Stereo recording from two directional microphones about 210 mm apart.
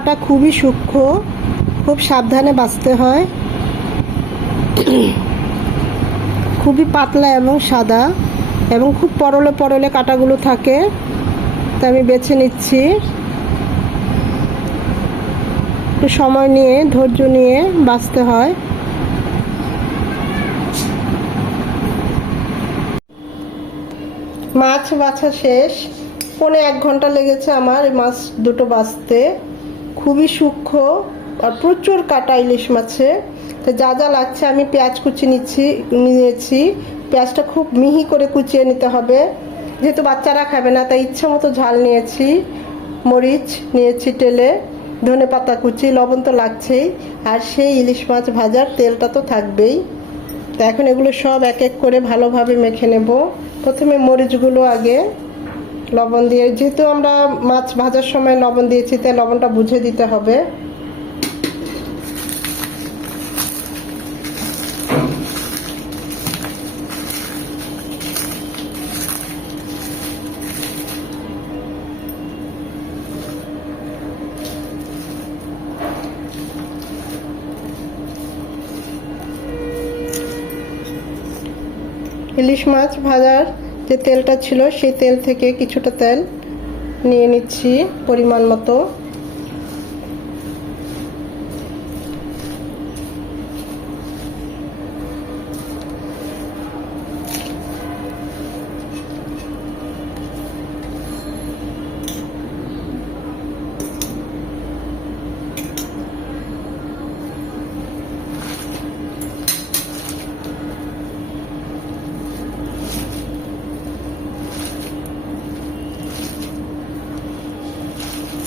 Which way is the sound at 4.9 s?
20° right (ahead or behind).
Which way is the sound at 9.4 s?
10° right (ahead or behind).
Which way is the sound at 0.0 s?
10° right (ahead or behind).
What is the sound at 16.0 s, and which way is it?
Speech, 10° right (ahead or behind).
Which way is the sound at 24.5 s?
30° left (ahead or behind).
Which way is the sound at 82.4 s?
40° left (ahead or behind).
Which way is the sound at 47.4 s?
40° left (ahead or behind).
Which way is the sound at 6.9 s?
10° right (ahead or behind).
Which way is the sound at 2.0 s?
10° right (ahead or behind).